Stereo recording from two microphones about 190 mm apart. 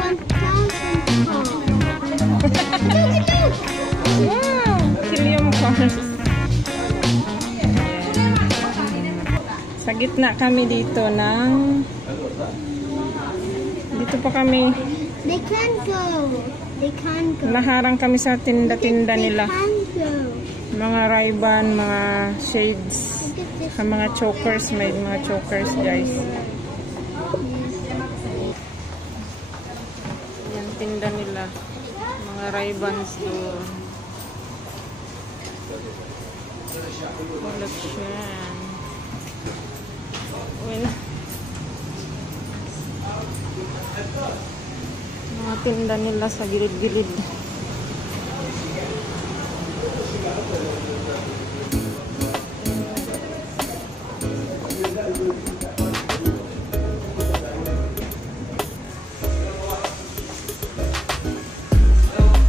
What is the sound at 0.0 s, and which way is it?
Music, centre (ahead or behind).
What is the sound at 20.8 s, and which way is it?
Speech, 15° right (ahead or behind).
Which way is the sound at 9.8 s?
15° right (ahead or behind).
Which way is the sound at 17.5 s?
15° right (ahead or behind).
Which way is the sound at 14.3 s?
10° right (ahead or behind).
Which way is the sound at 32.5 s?
5° left (ahead or behind).